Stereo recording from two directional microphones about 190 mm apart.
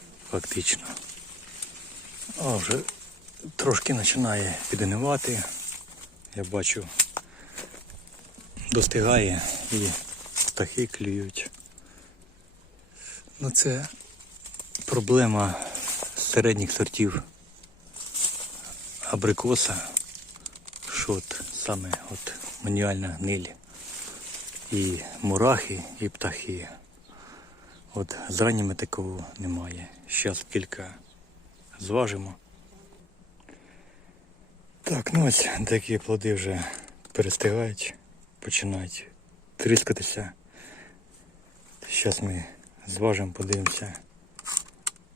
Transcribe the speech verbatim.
фактично. А вже трошки починає підгнивати. Я бачу, достигає і птахи клюють. Ну це проблема середніх сортів абрикоса, що от саме от маніальна гниль. І мурахи, і птахи. От з ранніми такого немає. Зараз кілька зважимо. Так, ну ось такі плоди вже перестигають, починають тріскатися. Зараз ми зважимо, подивимося,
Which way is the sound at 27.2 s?
20° right (ahead or behind).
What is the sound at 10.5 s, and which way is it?
Speech, 15° right (ahead or behind).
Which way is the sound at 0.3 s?
5° right (ahead or behind).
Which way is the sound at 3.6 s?
5° right (ahead or behind).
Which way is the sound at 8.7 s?
40° right (ahead or behind).